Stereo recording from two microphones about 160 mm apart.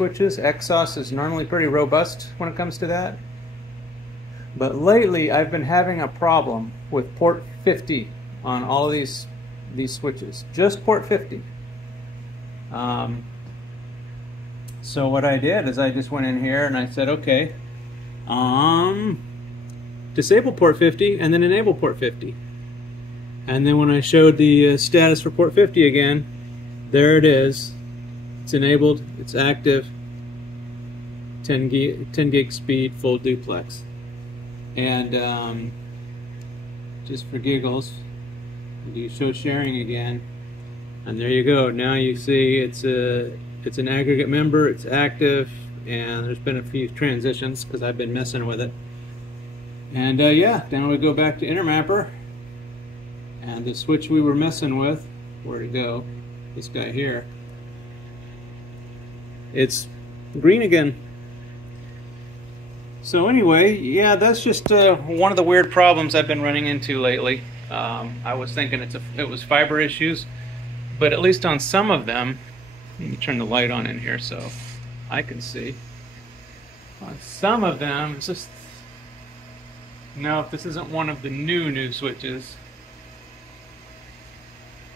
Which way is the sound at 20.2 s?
65° left (ahead or behind).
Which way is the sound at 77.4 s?
10° left (ahead or behind).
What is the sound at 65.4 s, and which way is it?
Speech, 10° left (ahead or behind).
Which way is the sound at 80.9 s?
5° left (ahead or behind).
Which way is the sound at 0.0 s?
20° left (ahead or behind).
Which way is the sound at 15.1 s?
15° left (ahead or behind).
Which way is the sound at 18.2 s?
75° left (ahead or behind).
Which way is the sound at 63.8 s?
55° left (ahead or behind).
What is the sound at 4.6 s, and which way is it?
Speech, 20° left (ahead or behind).